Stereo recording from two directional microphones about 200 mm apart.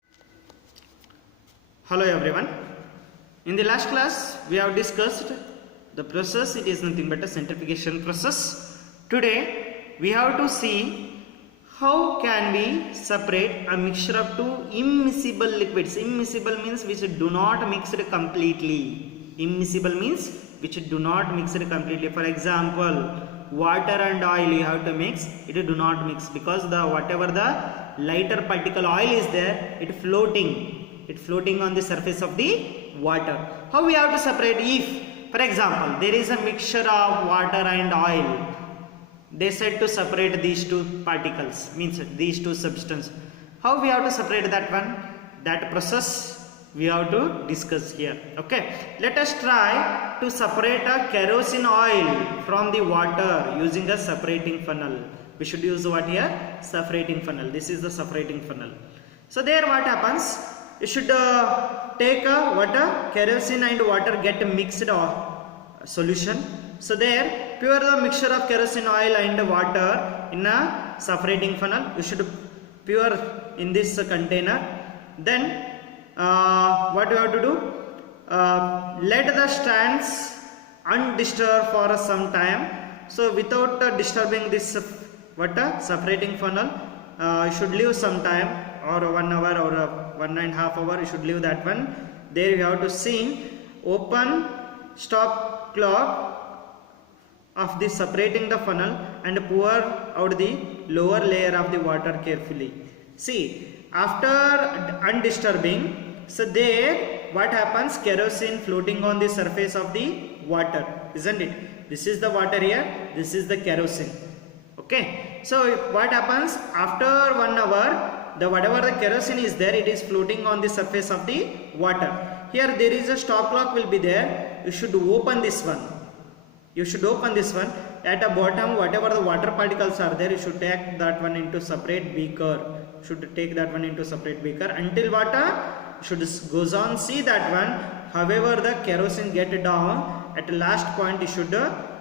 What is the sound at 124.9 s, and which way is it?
A man's voice, 35° right (ahead or behind).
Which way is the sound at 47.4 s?
45° right (ahead or behind).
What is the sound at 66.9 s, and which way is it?
A woman's voice, 40° right (ahead or behind).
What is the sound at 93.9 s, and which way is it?
Mantra, 45° right (ahead or behind).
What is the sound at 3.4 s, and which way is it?
A woman's voice, 40° right (ahead or behind).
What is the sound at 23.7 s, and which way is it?
A man's voice, 40° right (ahead or behind).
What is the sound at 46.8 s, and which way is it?
A man's voice, 40° right (ahead or behind).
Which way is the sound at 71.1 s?
40° right (ahead or behind).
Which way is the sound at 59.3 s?
40° right (ahead or behind).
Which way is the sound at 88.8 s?
40° right (ahead or behind).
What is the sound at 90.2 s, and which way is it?
Mantra, 45° right (ahead or behind).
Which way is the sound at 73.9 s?
40° right (ahead or behind).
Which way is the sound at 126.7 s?
40° right (ahead or behind).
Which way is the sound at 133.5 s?
45° right (ahead or behind).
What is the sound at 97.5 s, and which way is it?
A man's voice, 40° right (ahead or behind).